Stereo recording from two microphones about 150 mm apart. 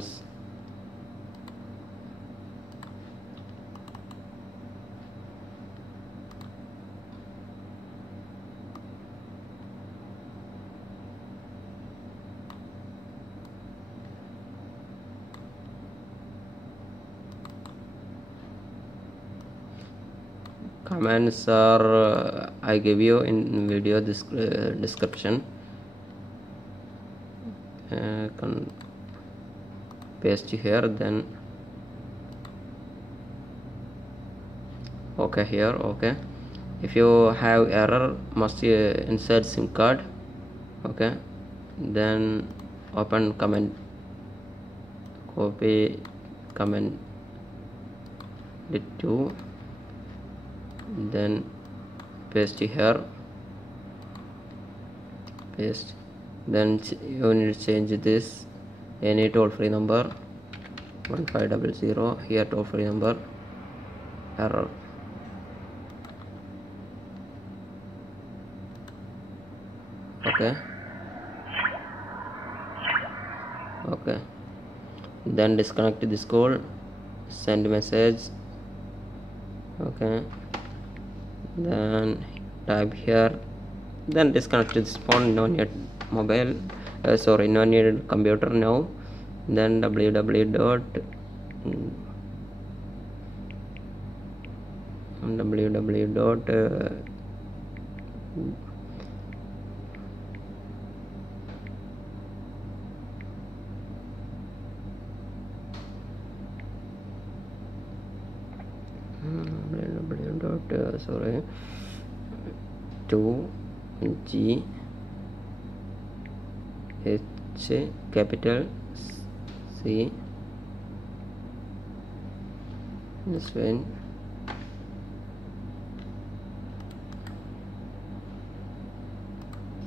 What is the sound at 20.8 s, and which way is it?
Speech, 10° right (ahead or behind).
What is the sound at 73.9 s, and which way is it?
Speech, 10° right (ahead or behind).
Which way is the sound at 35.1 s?
10° right (ahead or behind).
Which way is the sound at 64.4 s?
15° right (ahead or behind).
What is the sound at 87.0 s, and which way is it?
Speech, 10° right (ahead or behind).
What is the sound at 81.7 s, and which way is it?
Speech, 5° right (ahead or behind).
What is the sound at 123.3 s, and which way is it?
Speech, 20° right (ahead or behind).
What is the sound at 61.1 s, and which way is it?
Speech, 15° right (ahead or behind).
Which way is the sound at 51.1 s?
10° right (ahead or behind).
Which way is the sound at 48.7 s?
5° right (ahead or behind).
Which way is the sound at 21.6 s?
10° right (ahead or behind).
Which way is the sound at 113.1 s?
15° right (ahead or behind).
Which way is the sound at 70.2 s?
15° right (ahead or behind).